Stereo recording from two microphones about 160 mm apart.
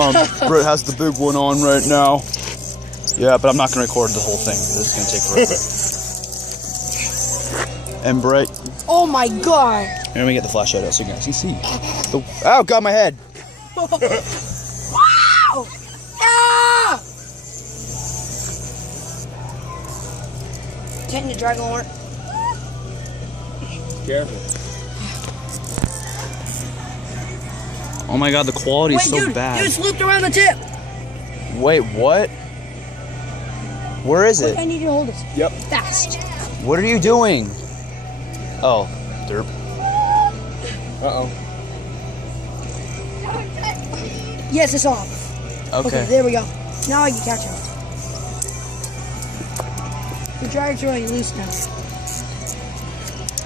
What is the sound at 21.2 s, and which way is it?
Speech, 50° left (ahead or behind).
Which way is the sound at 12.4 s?
10° left (ahead or behind).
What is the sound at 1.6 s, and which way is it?
Speech, 15° left (ahead or behind).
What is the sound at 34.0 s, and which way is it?
Speech, 25° left (ahead or behind).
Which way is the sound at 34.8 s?
60° left (ahead or behind).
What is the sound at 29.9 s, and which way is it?
Speech, 50° left (ahead or behind).